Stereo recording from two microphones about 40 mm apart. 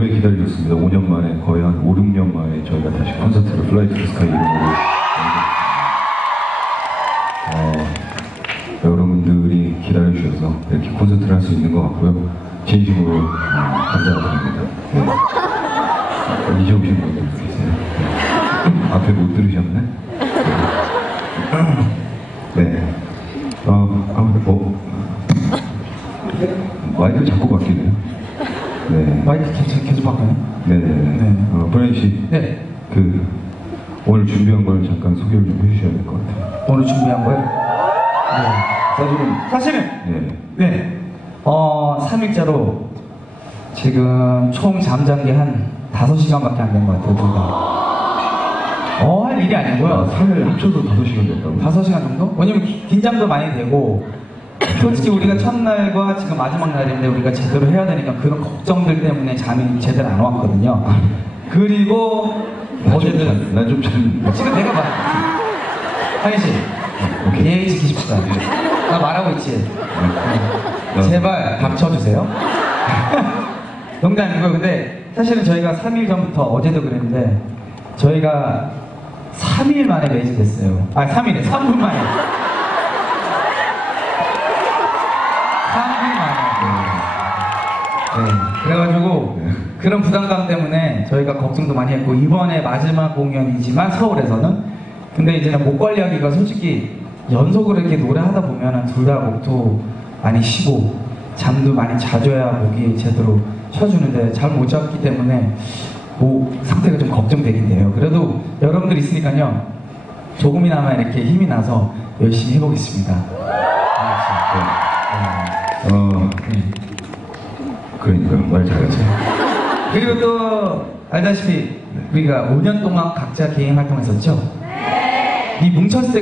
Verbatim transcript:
기다리셨습니다. 오 년 만에, 거의 한 오, 육 년 만에 저희가 다시 콘서트를 플라이 투 더 스카이 이름으로 어, 여러분들이 기다려주셔서 이렇게 콘서트를 할 수 있는 것 같고요. 진심으로 어, 감사드립니다. 네. 이제 오신 분들 계세요. 네. 앞에 못 들으셨네? 네. 어, 아무튼 뭐 마이크 자꾸 바뀌네요. 네. 마이크 계속, 계속 바꿔요? 네네네. 네. 어, 브라이언 씨. 네. 그, 오늘 준비한 걸 잠깐 소개를 좀 해주셔야 될 것 같아요. 오늘 준비한 거요? 네. 사실은. 사실은? 네. 네. 어, 삼 일자로 지금 총 잠잔 게 한 다섯 시간밖에 안 된 것 같아요, 둘 다. 어, 할 일이 아니고요. 아, 삼 일 합쳐서 다섯 시간 됐다고? 다섯 시간 정도? 왜냐면 기, 긴장도 많이 되고, 솔직히 우리가 첫날과 지금 마지막 날인데 우리가 제대로 해야 되니까 그런 걱정들 때문에 잠이 제대로 안 왔거든요. 그리고 어제는 난 좀 잘... 지금 내가 봐. 하인씨, 예의 지키십시다. 나 말하고 있지? 네. 제발 닥쳐주세요. 농담이고요. 근데 사실은 저희가 삼 일 전부터 어제도 그랬는데 저희가 삼 일 만에 매진됐어요. 아, 삼 일에 삼 분 만에. 네, 그래가지고 네. 그런 부담감 때문에 저희가 걱정도 많이 했고 이번에 마지막 공연이지만 서울에서는 근데 이제는 목 관리하기가 솔직히 연속으로 이렇게 노래하다 보면은 둘 다 목도 많이 쉬고 잠도 많이 자줘야 목이 제대로 쉬어주는데 잘 못 잡기 때문에 목 상태가 좀 걱정되긴 돼요. 그래도 여러분들 있으니까요 조금이나마 이렇게 힘이 나서 열심히 해보겠습니다. 네. 어... 네. 그러니까요. 말 잘하죠. 그리고 또 알다시피 네. 우리가 오 년 동안 각자 개인 활동했었죠? 네. 이 뭉쳤을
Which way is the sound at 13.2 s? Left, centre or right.
Centre.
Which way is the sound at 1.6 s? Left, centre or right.
Centre.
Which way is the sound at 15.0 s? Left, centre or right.
Right.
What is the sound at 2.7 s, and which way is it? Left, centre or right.
A man's voice, centre.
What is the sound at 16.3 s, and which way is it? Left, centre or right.
Music, right.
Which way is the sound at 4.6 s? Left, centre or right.
Right.